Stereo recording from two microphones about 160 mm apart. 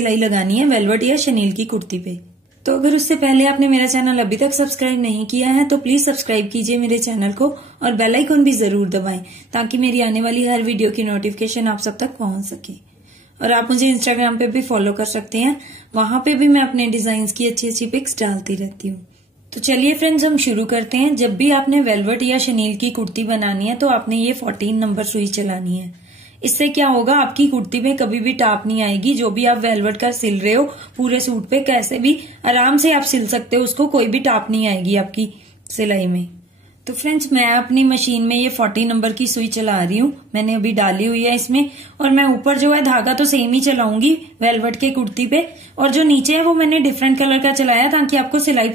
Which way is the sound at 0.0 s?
50° right (ahead or behind).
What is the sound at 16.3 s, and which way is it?
Speech, 45° right (ahead or behind).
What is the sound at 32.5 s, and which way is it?
Speech, 40° right (ahead or behind).